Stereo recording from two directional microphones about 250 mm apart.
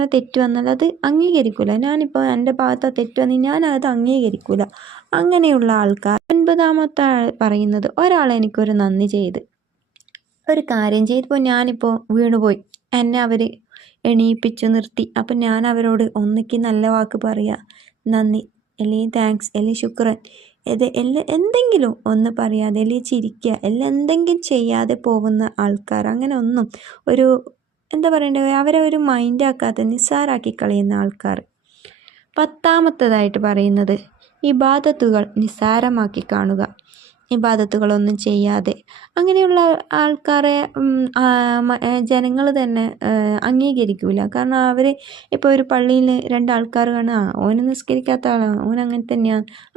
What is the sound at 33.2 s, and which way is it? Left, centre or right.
Speech, right.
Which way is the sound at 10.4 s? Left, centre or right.
Centre.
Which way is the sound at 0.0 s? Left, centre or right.
Centre.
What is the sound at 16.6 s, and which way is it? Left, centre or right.
Speech, right.